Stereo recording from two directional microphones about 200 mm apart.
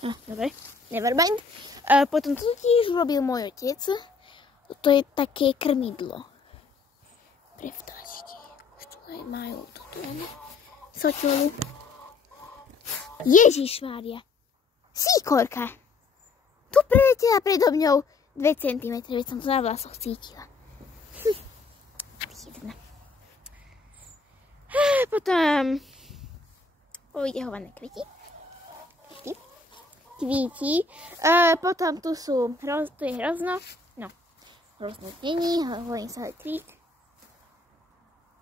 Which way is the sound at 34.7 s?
25° right (ahead or behind).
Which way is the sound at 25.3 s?
Centre (ahead or behind).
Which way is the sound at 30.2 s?
5° right (ahead or behind).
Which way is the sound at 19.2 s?
25° left (ahead or behind).